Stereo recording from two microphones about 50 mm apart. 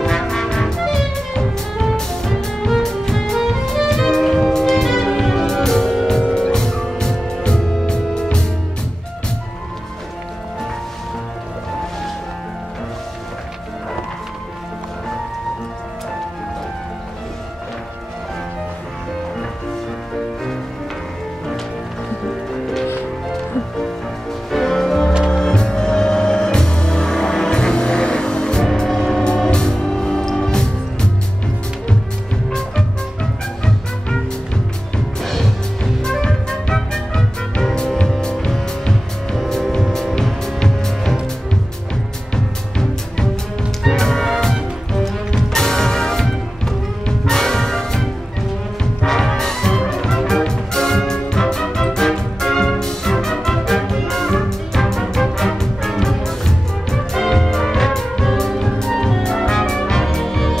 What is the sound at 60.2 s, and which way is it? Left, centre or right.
Music, centre.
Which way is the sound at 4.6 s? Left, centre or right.
Centre.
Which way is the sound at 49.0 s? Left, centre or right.
Centre.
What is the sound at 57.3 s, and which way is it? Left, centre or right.
Music, centre.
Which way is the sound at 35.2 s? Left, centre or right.
Centre.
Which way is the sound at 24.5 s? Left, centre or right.
Centre.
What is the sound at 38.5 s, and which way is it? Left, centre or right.
Music, centre.